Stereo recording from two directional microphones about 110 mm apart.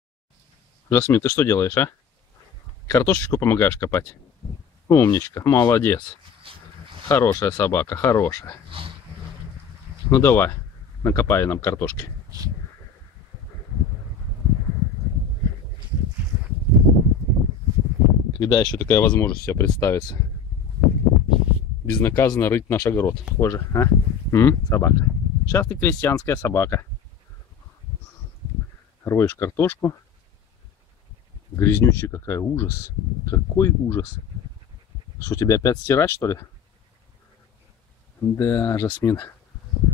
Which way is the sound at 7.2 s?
30° left (ahead or behind).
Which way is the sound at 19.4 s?
30° left (ahead or behind).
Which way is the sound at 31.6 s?
20° left (ahead or behind).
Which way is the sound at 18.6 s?
10° left (ahead or behind).